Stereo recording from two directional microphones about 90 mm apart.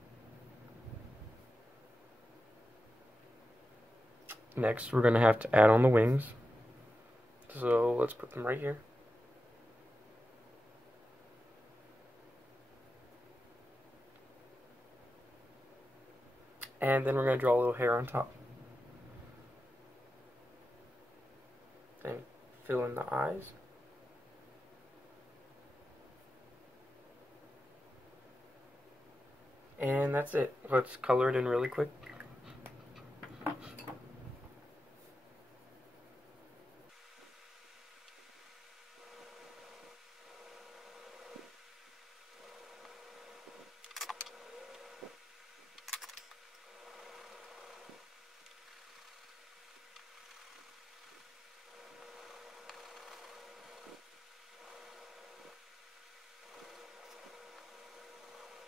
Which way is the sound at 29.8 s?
20° right (ahead or behind).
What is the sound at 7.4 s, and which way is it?
Speech, 20° right (ahead or behind).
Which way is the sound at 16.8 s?
20° right (ahead or behind).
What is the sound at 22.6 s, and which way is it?
Speech, 25° right (ahead or behind).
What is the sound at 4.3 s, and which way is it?
Speech, 15° right (ahead or behind).